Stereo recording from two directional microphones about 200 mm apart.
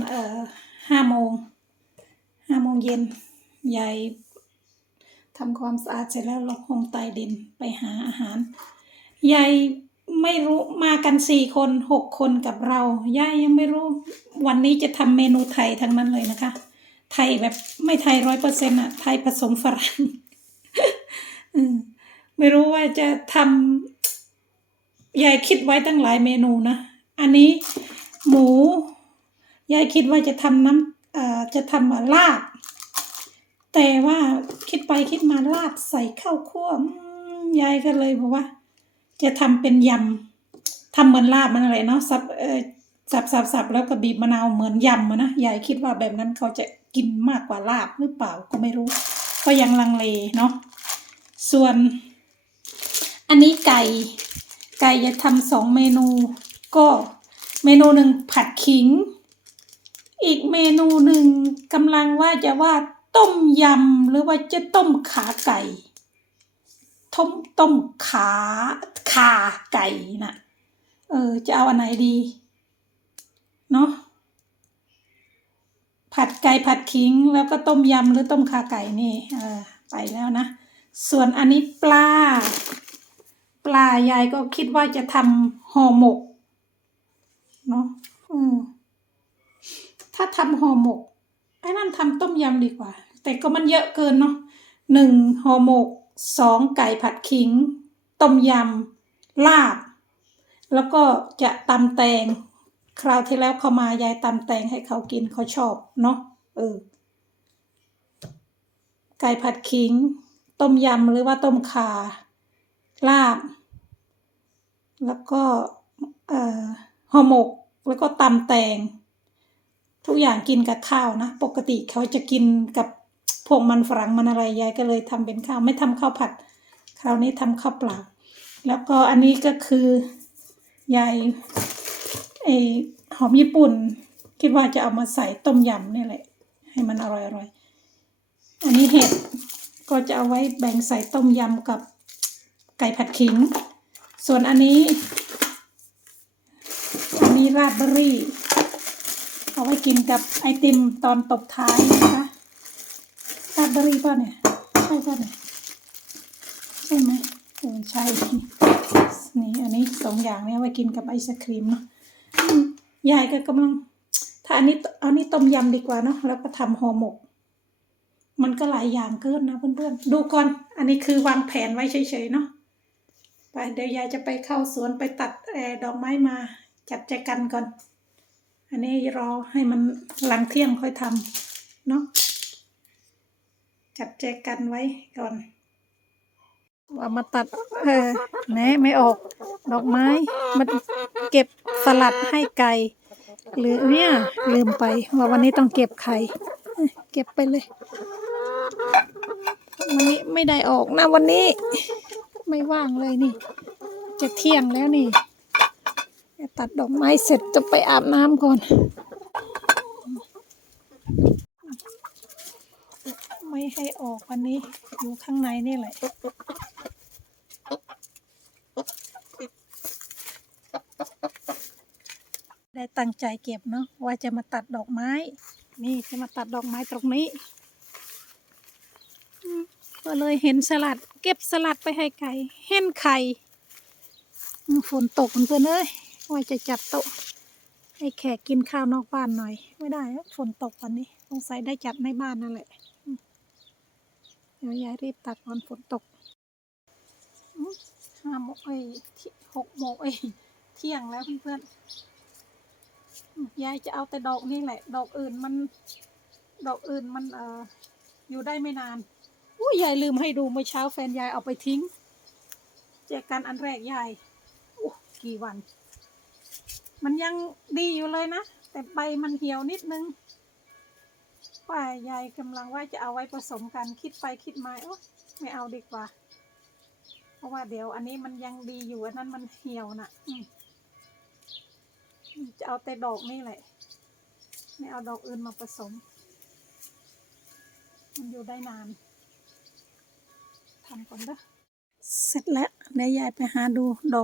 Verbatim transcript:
เอ่อห้าโมงห้าโมงเย็นยายทำความสะอาดเสร็จแล้วเราคงใต้ดินไปหาอาหารยายไม่รู้มากันสี่คนหกคนกับเรายายยังไม่รู้วันนี้จะทำเมนูไทยทั้งนั้นเลยนะคะไทยแบบไม่ไทยร้อยเปอร์เซ็นต์อะไทยผสมฝรั่ง ไม่รู้ว่าจะทำยายคิดไว้ตั้งหลายเมนูนะอันนี้หมูยายคิดว่าจะทำน้ำเอ่อจะทำลาบแต่ว่าคิดไปคิดมาลาบใส่ข้าวคั่วยายก็เลยบอกว่าจะทำเป็นยำทำเหมือนลาบมันอะไรเนาะสับเอ่อสับสับสับแล้วก็บีบมะนาวเหมือนยำนะยายคิดว่าแบบนั้นเขาจะกินมากกว่าลาบหรือเปล่าก็ไม่รู้ก็ยังลังเลเนาะส่วนอันนี้ไก่ไก่จะทำสองเมนูก็เมนูหนึ่งผัดขิงอีกเมนูหนึ่งกำลังว่าจะว่าต้มยำหรือว่าจะต้มขาไก่ต้มต้มขาขาไก่นะเออจะเอาอันไหนดีเนาะผัดไก่ผัดขิงแล้วก็ต้มยำหรือต้มขาไก่นี่เออไปแล้วนะส่วนอันนี้ปลาปลายายก็คิดว่าจะทำห่อหมกเนาะอืมถ้าทำห่อหมกไอ้นั่นทำต้มยำดีกว่าแต่ก็มันเยอะเกินเนาะหนึ่งห่อหมกสองไก่ผัดขิงต้มยำลาบแล้วก็จะตำแตงคราวที่แล้วเขามายายตำแตงให้เขากินเขาชอบเนาะเออไก่ผัดขิงต้มยำหรือว่าต้มข่าลาบแล้วก็เอ่อห่อหมกแล้วก็ตำแตงทุกอย่างกินกับข้าวนะปกติเขาจะกินกับพวกมันฝรั่งมันอะไรยายก็เลยทำเป็นข้าวไม่ทำข้าวผัดคราวนี้ทำข้าวเปล่าแล้วก็อันนี้ก็คือยายไอหอมญี่ปุ่นคิดว่าจะเอามาใส่ต้มยำนี่แหละให้มันอร่อยอร่อยอันนี้เห็ดก็จะเอาไว้แบ่งใส่ต้มยำกับไก่ผัดขิงส่วนอันนี้อันนี้ราสเบอร์รี่เอาไว้กินกับไอติมตอนตบท้ายนะคะราสเบอร์รี่ป่ะเนี่ยใช่ป่ะเนี่ยใช่ไหมเออใช่นี่อันนี้สองอย่างนี้เอาไว้กินกับไอศครีมเนาะยายก็กำลังถ้าอันนี้เอานี้ต้มยำดีกว่าเนาะแล้วก็ทำห่อหมกมันก็หลายอย่างเกินนะเพื่อนๆดูก่อนอันนี้คือวางแผนไว้เฉยๆเนาะไปเดี๋ยวยายจะไปเข้าสวนไปตัดแอร์ดอกไม้มาจัดแจกันก่อนอันนี้รอให้มันหลังเที่ยงค่อยทำเนาะจัดแจกันไว้ก่อนว่ามาตัดเออแหนไม่ออกดอกไม้มันเก็บสลัดให้ไก่หรือเนี่ยลืมไปว่าวันนี้ต้องเก็บไข่เก็บไปเลยวันนี้ไม่ได้ออกนะวันนี้ไม่ว่างเลยนี่จะเที่ยงแล้วนี่ตัดดอกไม้เสร็จจะไปอาบน้ำก่อนไม่ให้ออกวันนี้อยู่ข้างในนี่แหละได้ตั้งใจเก็บเนาะว่าจะมาตัดดอกไม้นี่จะมาตัดดอกไม้ตรงนี้ก็เลยเห็นสลัดเก็บสลัดไปให้ไก่เห็นไข่ฝนตกเพื่อนเอ้ยว่าจะจัดโต๊ะให้แขกกินข้าวนอกบ้านหน่อยไม่ได้ฝนตกวันนี้สงสัยได้จัดในบ้านนั่นแหละเดี๋ยวยายรีบตัดก่อนฝนตกห้าโมงเอ้ยหกโมงเอ้ยเที่ยงแล้วเพื่อนๆยายจะเอาแต่ดอกนี่แหละดอกอื่นมันดอกอื่นมันเอ่ออยู่ได้ไม่นานอู้ยายลืมให้ดูเมื่อเช้าแฟนยายเอาไปทิ้งแจกันอันแรกยายอู้กี่วันมันยังดีอยู่เลยนะแต่ใบมันเหี่ยวนิดนึงว่ายายกำลังว่าจะเอาไว้ผสมกันคิดไปคิดมาโอ้ไม่เอาดีกว่าเพราะว่าเดี๋ยวอันนี้มันยังดีอยู่อันนั้นมันเหี่ยวน่ะจะเอาแต่ดอกนี่แหละไม่เอาดอกอื่นมาผสมมันอยู่ได้นานทำก่อนเด้อเสร็จแล้วเดี๋ยวยายไปหาดูดอก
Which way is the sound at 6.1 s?
30° right (ahead or behind).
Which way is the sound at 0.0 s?
30° right (ahead or behind).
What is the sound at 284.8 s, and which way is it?
Speech, 15° left (ahead or behind).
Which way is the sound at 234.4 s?
15° left (ahead or behind).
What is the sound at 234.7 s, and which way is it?
Speech, 5° right (ahead or behind).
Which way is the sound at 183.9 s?
10° right (ahead or behind).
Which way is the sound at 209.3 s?
15° right (ahead or behind).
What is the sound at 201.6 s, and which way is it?
Speech, 15° left (ahead or behind).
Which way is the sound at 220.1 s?
15° left (ahead or behind).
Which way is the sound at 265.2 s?
15° left (ahead or behind).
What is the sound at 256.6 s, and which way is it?
Speech, 15° left (ahead or behind).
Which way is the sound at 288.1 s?
15° left (ahead or behind).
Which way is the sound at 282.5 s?
15° left (ahead or behind).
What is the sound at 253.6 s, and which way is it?
Speech, 20° left (ahead or behind).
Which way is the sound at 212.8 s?
15° right (ahead or behind).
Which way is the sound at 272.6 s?
15° left (ahead or behind).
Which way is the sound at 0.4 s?
30° right (ahead or behind).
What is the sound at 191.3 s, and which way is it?
Speech, 5° left (ahead or behind).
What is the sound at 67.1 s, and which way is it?
A woman's voice, 20° right (ahead or behind).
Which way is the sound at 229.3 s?
Centre (ahead or behind).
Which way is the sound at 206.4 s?
20° left (ahead or behind).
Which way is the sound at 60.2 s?
30° right (ahead or behind).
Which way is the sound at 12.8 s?
30° right (ahead or behind).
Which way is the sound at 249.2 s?
20° left (ahead or behind).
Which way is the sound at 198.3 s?
15° left (ahead or behind).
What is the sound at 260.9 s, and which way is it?
Speech, 15° left (ahead or behind).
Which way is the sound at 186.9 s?
5° left (ahead or behind).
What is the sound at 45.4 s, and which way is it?
A child's voice, 25° right (ahead or behind).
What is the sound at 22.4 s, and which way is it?
A woman's voice, 30° right (ahead or behind).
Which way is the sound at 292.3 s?
15° right (ahead or behind).